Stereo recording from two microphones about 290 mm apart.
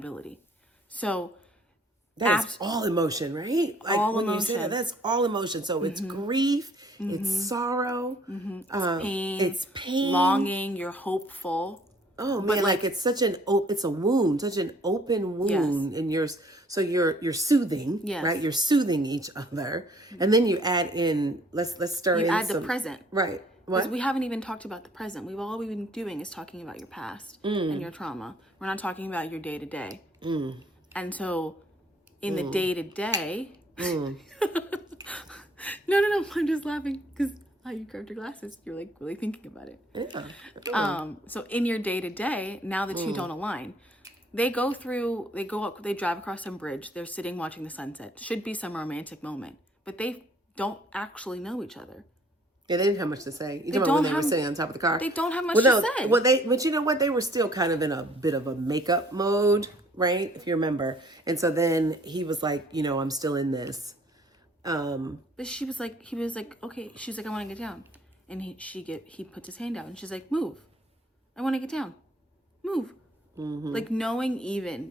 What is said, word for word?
ability. So that's all emotion, right? Like all when emotion. You say that, that's all emotion. So it's mm-hmm. grief, mm-hmm. it's sorrow, mm-hmm. it's um, pain, it's pain, longing. You're hopeful. Oh man, but like, like it's such an it's a wound, such an open wound, yes. and you're so you're you're soothing, yes. right? You're soothing each other, mm-hmm. and then you add in let's let's start. You in add some, the present, right? Because we haven't even talked about the present. We've all we've been doing is talking about your past mm. and your trauma. We're not talking about your day to day. And so, in mm. the day to day, no, no, no. I'm just laughing because. How you curved your glasses, you're like really thinking about it. Yeah. Um, so in your day to day, now the two mm. don't align. They go through, they go up, they drive across some bridge. They're sitting watching the sunset. Should be some romantic moment, but they don't actually know each other. Yeah, they didn't have much to say. You know when they have, were sitting on top of the car. They don't have much well, no, to say. Well, they, but you know what? They were still kind of in a bit of a makeup mode, right? If you remember. And so then he was like, you know, I'm still in this. Um, but she was like, he was like, okay. She's like, I want to get down, and he, she get, he puts his hand out, and she's like, move. I want to get down, move. Mm-hmm. Like knowing even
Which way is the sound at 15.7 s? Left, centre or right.
Centre.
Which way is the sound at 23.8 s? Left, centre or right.
Centre.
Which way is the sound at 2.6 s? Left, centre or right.
Centre.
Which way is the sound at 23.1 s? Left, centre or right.
Centre.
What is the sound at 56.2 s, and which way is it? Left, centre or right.
Speech, centre.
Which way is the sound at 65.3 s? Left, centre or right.
Centre.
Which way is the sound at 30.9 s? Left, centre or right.
Centre.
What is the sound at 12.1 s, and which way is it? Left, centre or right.
A woman's voice, centre.